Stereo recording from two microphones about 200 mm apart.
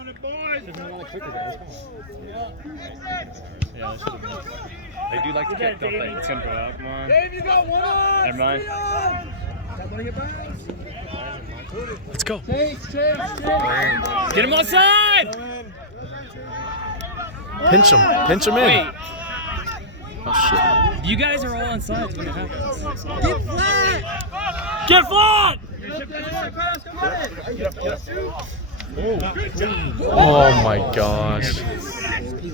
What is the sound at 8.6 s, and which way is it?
A man's voice, 55° left (ahead or behind).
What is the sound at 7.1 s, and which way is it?
A man's voice, 50° left (ahead or behind).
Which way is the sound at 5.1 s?
65° right (ahead or behind).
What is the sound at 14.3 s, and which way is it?
Speech, 60° right (ahead or behind).